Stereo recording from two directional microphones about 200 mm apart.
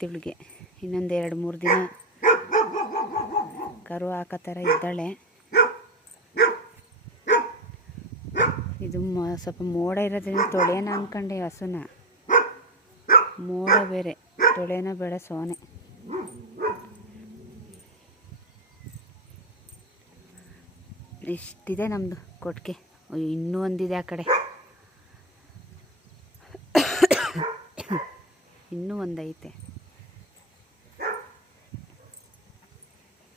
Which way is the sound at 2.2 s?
40° left (ahead or behind).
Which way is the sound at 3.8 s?
10° left (ahead or behind).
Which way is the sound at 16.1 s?
30° right (ahead or behind).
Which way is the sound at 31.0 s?
50° right (ahead or behind).